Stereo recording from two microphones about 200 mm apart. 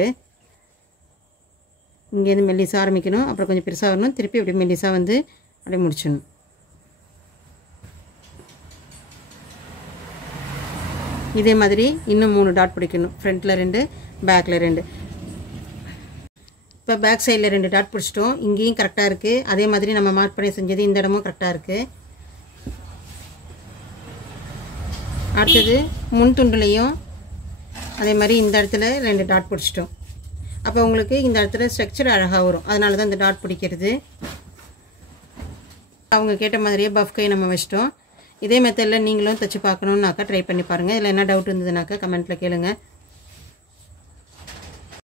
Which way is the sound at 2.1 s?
50° left (ahead or behind).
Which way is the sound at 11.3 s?
55° left (ahead or behind).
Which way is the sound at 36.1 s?
50° left (ahead or behind).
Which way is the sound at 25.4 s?
55° left (ahead or behind).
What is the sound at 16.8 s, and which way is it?
Speech, 45° left (ahead or behind).